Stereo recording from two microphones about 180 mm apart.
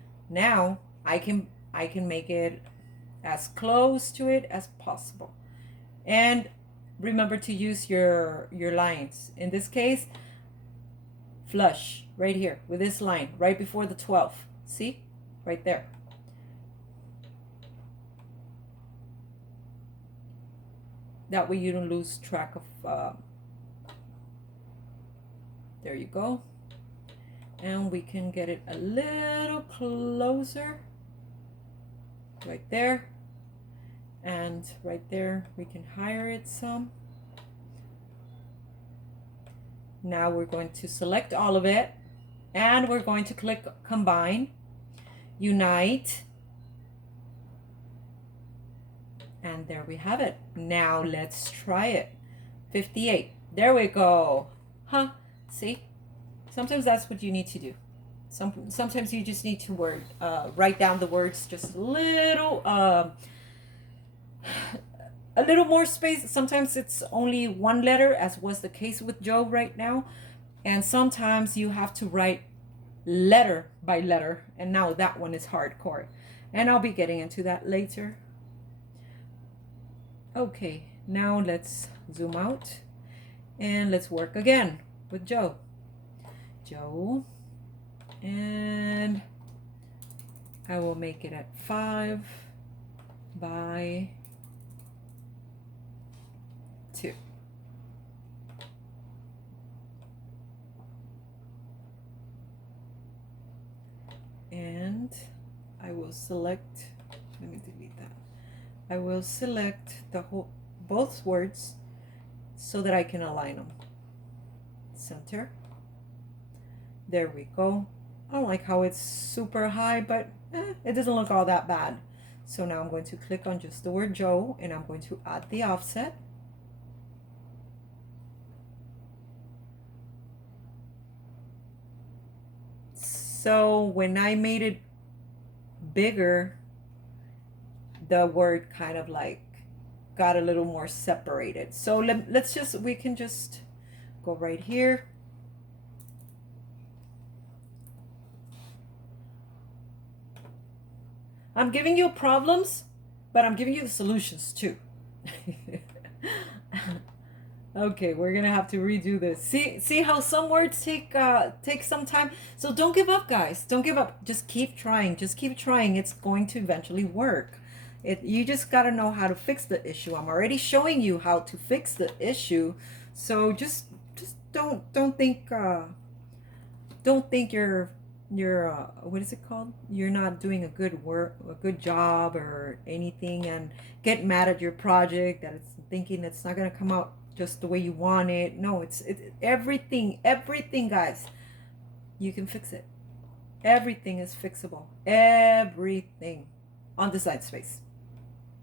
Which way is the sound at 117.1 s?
50° left (ahead or behind).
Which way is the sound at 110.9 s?
50° left (ahead or behind).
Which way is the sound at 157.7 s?
45° left (ahead or behind).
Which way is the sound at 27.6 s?
45° left (ahead or behind).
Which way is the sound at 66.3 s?
45° left (ahead or behind).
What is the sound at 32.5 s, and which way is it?
Speech, 45° left (ahead or behind).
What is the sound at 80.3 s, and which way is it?
Speech, 50° left (ahead or behind).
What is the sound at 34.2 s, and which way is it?
Speech, 45° left (ahead or behind).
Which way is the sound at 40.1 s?
45° left (ahead or behind).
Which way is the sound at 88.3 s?
50° left (ahead or behind).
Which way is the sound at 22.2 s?
45° left (ahead or behind).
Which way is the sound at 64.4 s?
45° left (ahead or behind).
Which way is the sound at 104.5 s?
50° left (ahead or behind).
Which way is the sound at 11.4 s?
45° left (ahead or behind).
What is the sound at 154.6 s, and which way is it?
Speech, 45° left (ahead or behind).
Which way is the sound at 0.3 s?
45° left (ahead or behind).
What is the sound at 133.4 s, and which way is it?
Speech, 60° left (ahead or behind).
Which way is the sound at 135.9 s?
55° left (ahead or behind).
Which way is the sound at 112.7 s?
50° left (ahead or behind).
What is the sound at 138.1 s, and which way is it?
Speech, 50° left (ahead or behind).